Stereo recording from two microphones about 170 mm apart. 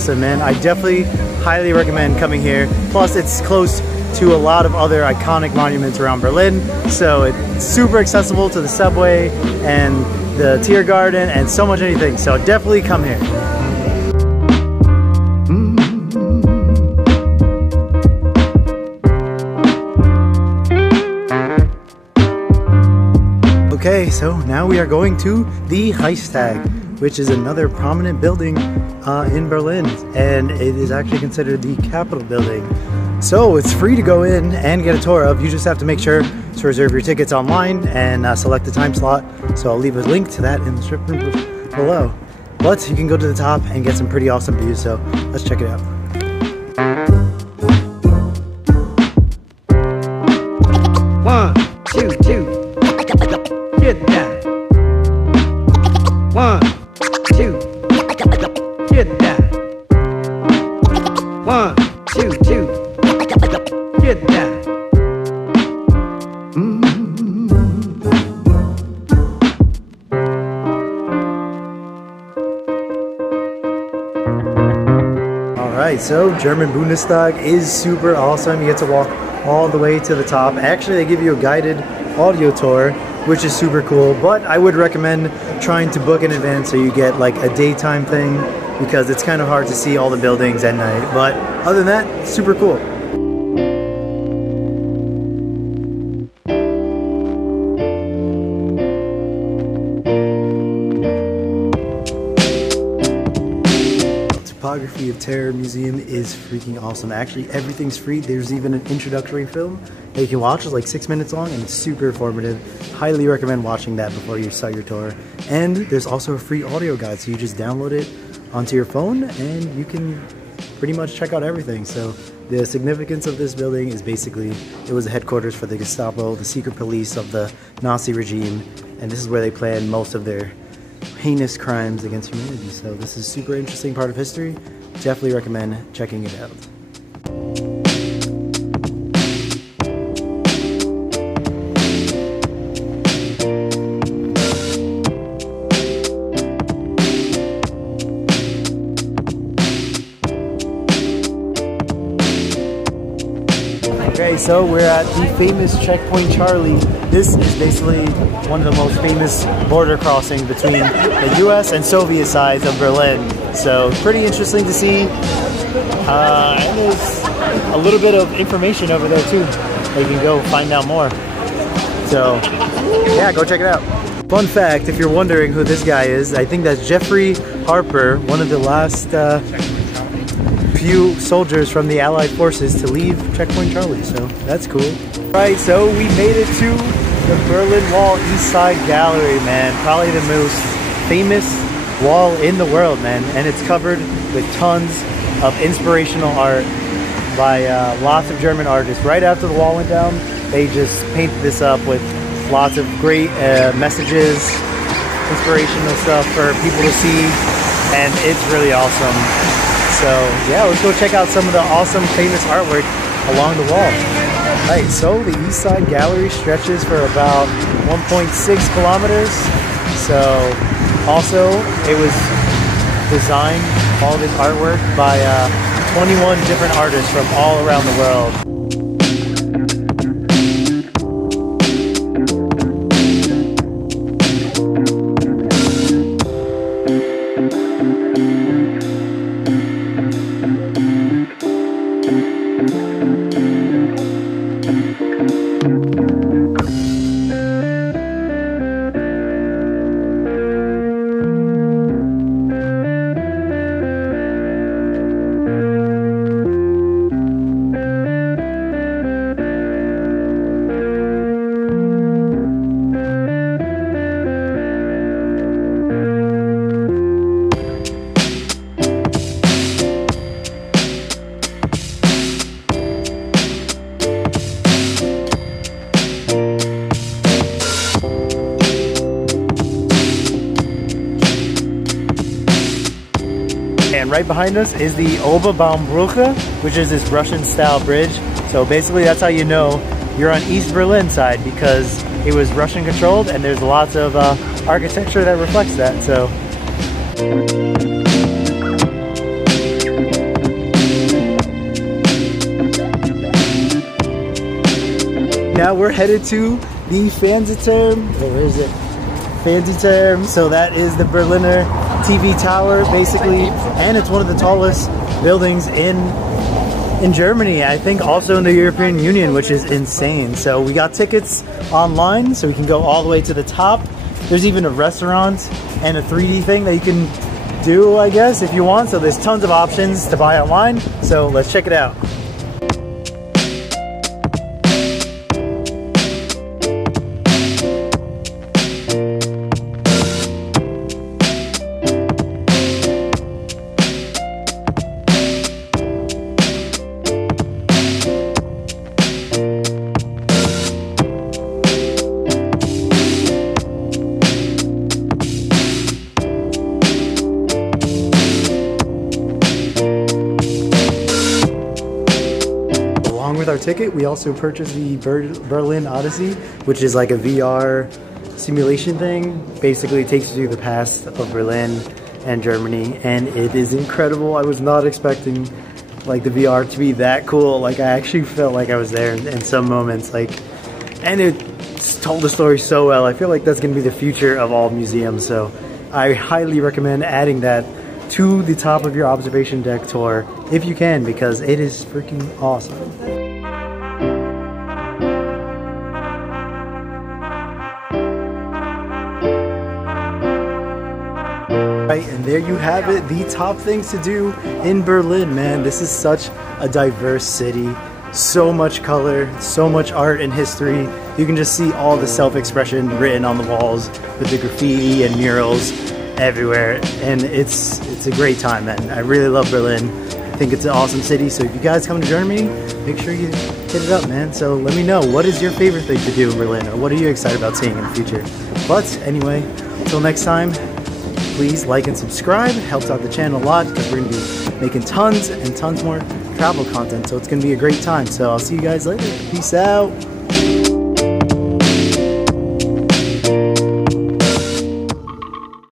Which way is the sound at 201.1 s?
Centre (ahead or behind).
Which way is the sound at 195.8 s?
5° right (ahead or behind).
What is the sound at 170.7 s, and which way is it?
Speech, 30° left (ahead or behind).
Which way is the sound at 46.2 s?
Centre (ahead or behind).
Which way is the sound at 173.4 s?
20° left (ahead or behind).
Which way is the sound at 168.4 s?
40° left (ahead or behind).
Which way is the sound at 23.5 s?
Centre (ahead or behind).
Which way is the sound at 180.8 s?
Centre (ahead or behind).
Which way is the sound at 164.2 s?
20° left (ahead or behind).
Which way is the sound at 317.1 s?
15° left (ahead or behind).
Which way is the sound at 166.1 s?
40° left (ahead or behind).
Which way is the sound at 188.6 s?
10° right (ahead or behind).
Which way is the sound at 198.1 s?
5° right (ahead or behind).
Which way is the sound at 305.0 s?
Centre (ahead or behind).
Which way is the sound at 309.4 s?
25° left (ahead or behind).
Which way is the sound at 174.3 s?
Centre (ahead or behind).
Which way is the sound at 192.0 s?
5° right (ahead or behind).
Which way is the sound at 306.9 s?
25° left (ahead or behind).